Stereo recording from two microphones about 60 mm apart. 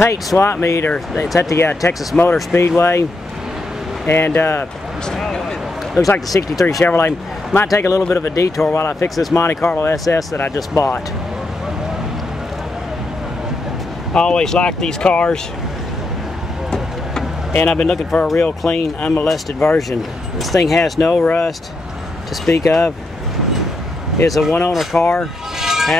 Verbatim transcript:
Paint swap meet, or it's at the uh, Texas Motor Speedway, and uh, looks like the sixty-three Chevrolet. Might take a little bit of a detour while I fix this Monte Carlo S S that I just bought. I always like these cars, and I've been looking for a real clean, unmolested version. This thing has no rust to speak of. It's a one-owner car.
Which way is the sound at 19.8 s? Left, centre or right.
Centre.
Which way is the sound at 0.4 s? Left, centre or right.
Left.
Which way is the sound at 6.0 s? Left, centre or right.
Left.